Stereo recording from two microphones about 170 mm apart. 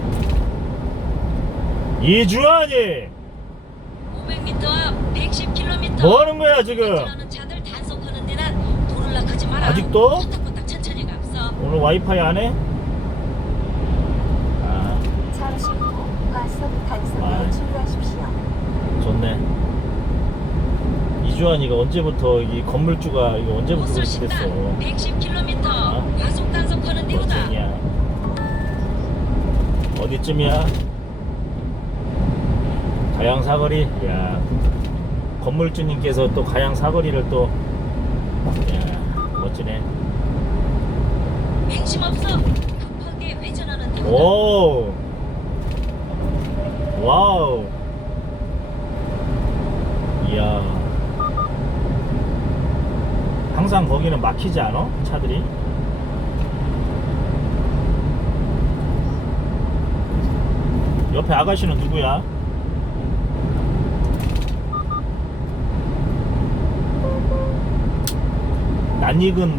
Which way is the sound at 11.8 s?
40° right (ahead or behind).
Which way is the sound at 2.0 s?
35° right (ahead or behind).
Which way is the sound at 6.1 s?
40° right (ahead or behind).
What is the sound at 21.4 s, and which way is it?
A man's voice, 40° right (ahead or behind).